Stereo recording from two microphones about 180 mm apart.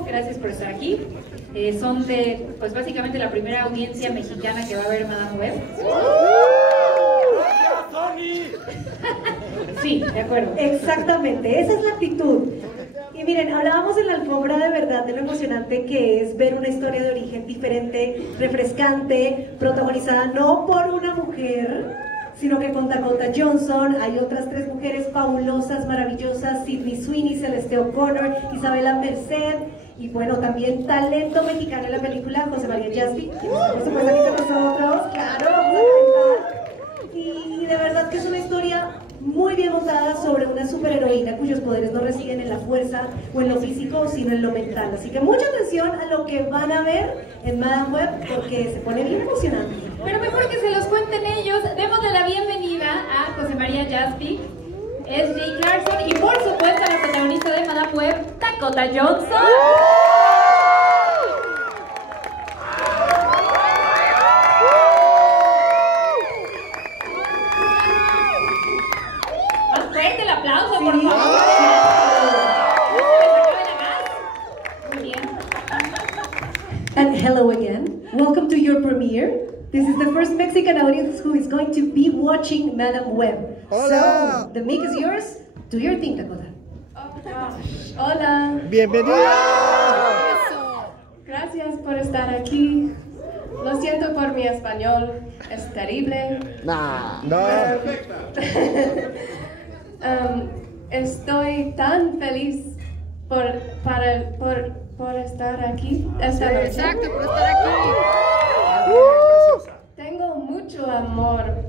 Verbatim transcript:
Gracias por estar aquí. Eh, son de, pues básicamente la primera audiencia mexicana que va a ver Madame Web. Sí, de acuerdo. Exactamente, esa es la actitud. Y miren, hablábamos en la alfombra de verdad de lo emocionante que es ver una historia de origen diferente, refrescante, protagonizada no por una mujer, sino que con Dakota Johnson. Hay otras tres mujeres fabulosas, maravillosas: Sydney Sweeney, Celeste O'Connor, Isabela Merced, y bueno, también talento mexicano en la película, José María Jaspi, que por supuesto aquí con nosotros, claro, vamos a comentar. Y de verdad que es una historia muy bien montada sobre una superheroína cuyos poderes no residen en la fuerza o en lo físico, sino en lo mental. Así que mucha atención a lo que van a ver en Madame Web, porque se pone bien emocionante. Pero mejor que se los cuenten ellos. Démosle la bienvenida a José María Jaspi, S J Clarkson y por supuesto a la protagonista de Madame Web, Dakota Johnson. Aplauso, por favor. Muy bien. And hello again. Welcome to your premiere. This is the first Mexican audience who is going to be watching Madame Web. Hola. So, the mic is yours. Do your thing, Dakota. Oh, gosh. Hola. Bienvenida. Gracias por estar aquí. Lo siento por mi español. Es terrible. Nah. No. Um, estoy tan feliz por, para, por, por estar aquí esta noche. Exacto, por estar aquí. Uh, Tengo mucho amor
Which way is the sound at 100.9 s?
45° left (ahead or behind).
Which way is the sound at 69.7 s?
35° left (ahead or behind).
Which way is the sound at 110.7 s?
45° left (ahead or behind).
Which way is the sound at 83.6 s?
50° right (ahead or behind).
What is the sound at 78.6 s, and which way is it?
A woman's voice, 45° left (ahead or behind).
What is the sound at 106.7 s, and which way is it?
Speech, 60° right (ahead or behind).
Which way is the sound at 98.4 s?
45° left (ahead or behind).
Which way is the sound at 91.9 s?
45° left (ahead or behind).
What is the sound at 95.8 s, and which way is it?
A woman's voice, 45° left (ahead or behind).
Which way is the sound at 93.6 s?
45° left (ahead or behind).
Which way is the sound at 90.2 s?
60° right (ahead or behind).